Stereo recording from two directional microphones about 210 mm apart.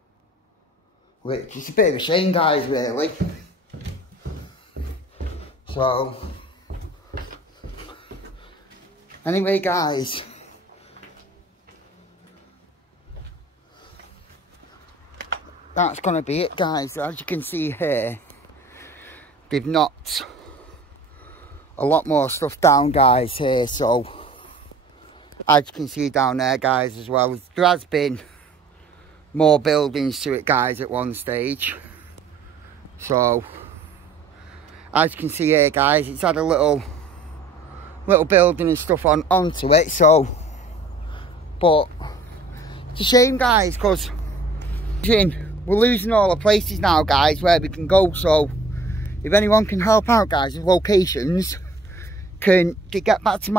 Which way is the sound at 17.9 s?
10° left (ahead or behind).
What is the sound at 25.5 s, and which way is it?
Speech, 5° left (ahead or behind).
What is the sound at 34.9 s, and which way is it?
Speech, 10° right (ahead or behind).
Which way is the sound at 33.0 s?
15° right (ahead or behind).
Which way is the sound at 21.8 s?
10° left (ahead or behind).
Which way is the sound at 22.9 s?
30° left (ahead or behind).